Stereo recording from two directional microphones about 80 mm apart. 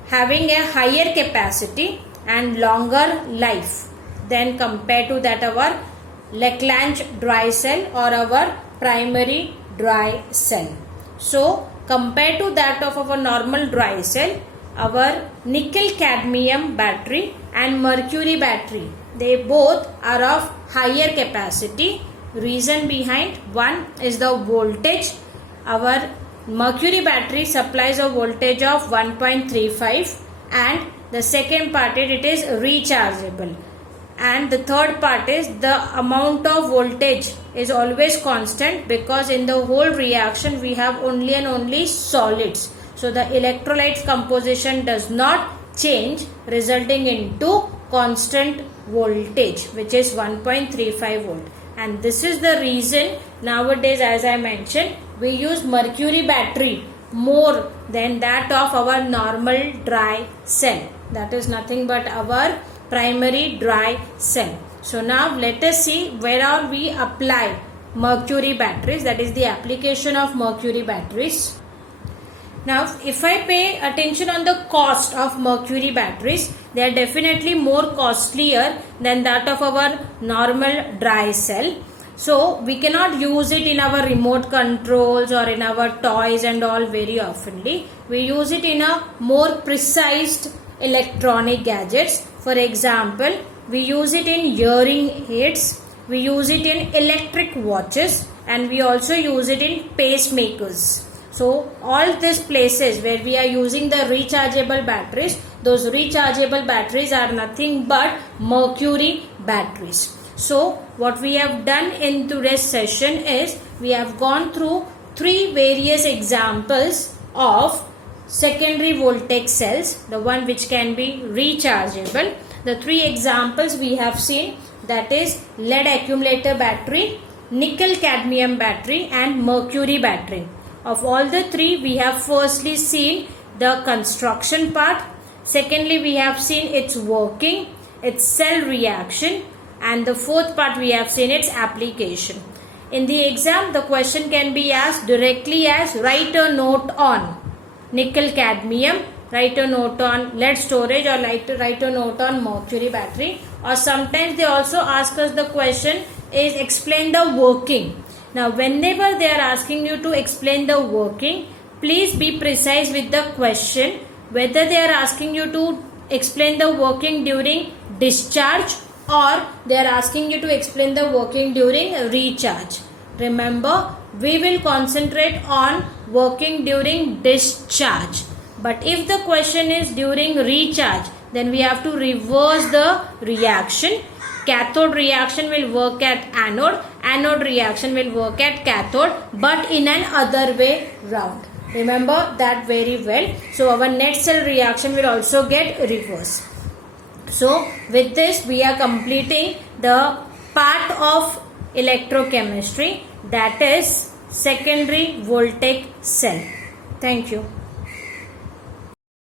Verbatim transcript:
having a higher capacity and longer life than compared to that our Leclanche dry cell or our primary dry cell. So compared to that of our normal dry cell, our nickel cadmium battery and mercury battery, they both are of higher capacity. Reason behind, one is the voltage. Our mercury battery supplies a voltage of one point three five, and the second part is it is rechargeable, and the third part is the amount of voltage is always constant, because in the whole reaction we have only and only solids. So the electrolyte composition does not change, resulting into constant voltage, which is one point three five volt. And this is the reason nowadays, as I mentioned, we use mercury battery more than that of our normal dry cell. That is nothing but our primary dry cell. So now let us see where are we apply mercury batteries, that is the application of mercury batteries. Now if I pay attention on the cost of mercury batteries, they are definitely more costlier than that of our normal dry cell. So we cannot use it in our remote controls or in our toys and all very oftenly. We use it in a more precise electronic gadgets. For example, we use it in hearing aids, we use it in electric watches, and we also use it in pacemakers. So all these places where we are using the rechargeable batteries, those rechargeable batteries are nothing but mercury batteries. So what we have done in today's session is we have gone through three various examples of secondary voltaic cells, the one which can be rechargeable. The three examples we have seen, that is lead accumulator battery, nickel cadmium battery and mercury battery. Of all the three, we have firstly seen the construction part, secondly we have seen its working, its cell reaction, and the fourth part we have seen its application. In the exam, the question can be asked directly as write a note on nickel cadmium, write a note on lead storage, or like to write a note on mercury battery, or sometimes they also ask us the question is explain the working. Now whenever they are asking you to explain the working, please be precise with the question, whether they are asking you to explain the working during discharge or they are asking you to explain the working during recharge. Remember, we will concentrate on working during discharge. But if the question is during recharge, then we have to reverse the reaction. Cathode reaction will work at anode, anode reaction will work at cathode, but in an other way round. Remember that very well. So our net cell reaction will also get reversed. So with this we are completing the part of electrochemistry, that is secondary voltaic cell. Thank you.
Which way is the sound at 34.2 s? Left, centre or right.
Right.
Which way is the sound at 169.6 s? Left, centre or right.
Right.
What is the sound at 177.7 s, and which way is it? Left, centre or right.
A woman's voice, centre.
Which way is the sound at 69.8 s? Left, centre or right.
Right.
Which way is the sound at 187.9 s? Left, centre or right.
Centre.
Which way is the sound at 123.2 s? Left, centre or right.
Right.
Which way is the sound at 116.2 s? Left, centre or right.
Right.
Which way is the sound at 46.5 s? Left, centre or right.
Right.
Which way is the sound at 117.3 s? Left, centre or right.
Right.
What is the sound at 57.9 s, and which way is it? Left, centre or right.
A woman's voice, right.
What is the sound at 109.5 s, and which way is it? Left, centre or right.
A woman's voice, right.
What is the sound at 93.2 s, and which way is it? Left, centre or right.
A woman's voice, right.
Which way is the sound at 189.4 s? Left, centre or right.
Centre.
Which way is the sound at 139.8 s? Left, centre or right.
Right.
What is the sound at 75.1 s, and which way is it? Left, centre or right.
A woman's voice, right.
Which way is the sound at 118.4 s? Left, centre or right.
Right.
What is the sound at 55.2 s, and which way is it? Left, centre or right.
A woman's voice, right.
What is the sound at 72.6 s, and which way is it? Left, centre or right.
A woman's voice, right.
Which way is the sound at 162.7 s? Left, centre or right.
Right.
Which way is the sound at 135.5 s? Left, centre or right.
Centre.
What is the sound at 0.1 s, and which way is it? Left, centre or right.
A woman's voice, right.